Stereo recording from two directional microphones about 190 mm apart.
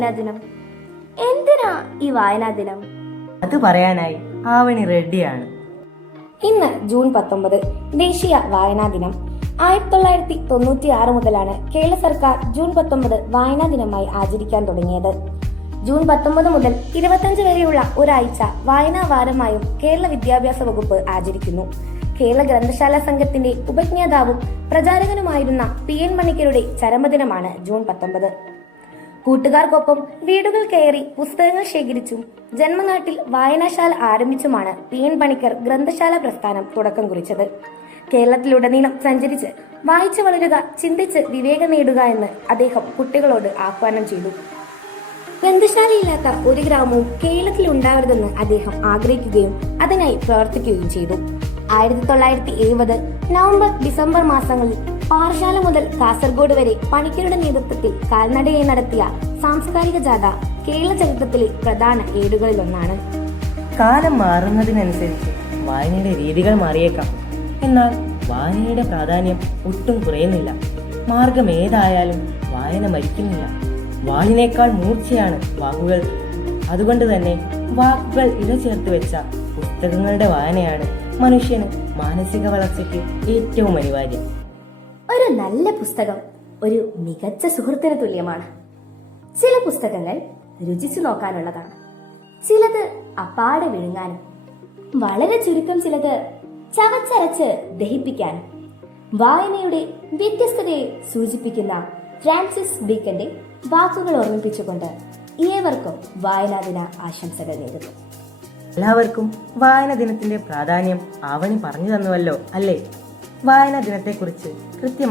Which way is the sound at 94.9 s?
25° left (ahead or behind).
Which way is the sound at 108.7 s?
15° left (ahead or behind).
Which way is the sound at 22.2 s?
40° left (ahead or behind).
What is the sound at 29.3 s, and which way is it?
A woman's voice, 45° left (ahead or behind).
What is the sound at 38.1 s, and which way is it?
A woman's voice, 50° left (ahead or behind).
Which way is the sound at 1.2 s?
5° left (ahead or behind).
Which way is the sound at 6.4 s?
35° left (ahead or behind).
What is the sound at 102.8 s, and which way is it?
A woman's voice, 25° left (ahead or behind).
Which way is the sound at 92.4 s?
15° left (ahead or behind).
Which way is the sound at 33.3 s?
45° left (ahead or behind).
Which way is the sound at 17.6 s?
45° left (ahead or behind).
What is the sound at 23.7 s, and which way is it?
A woman's voice, 40° left (ahead or behind).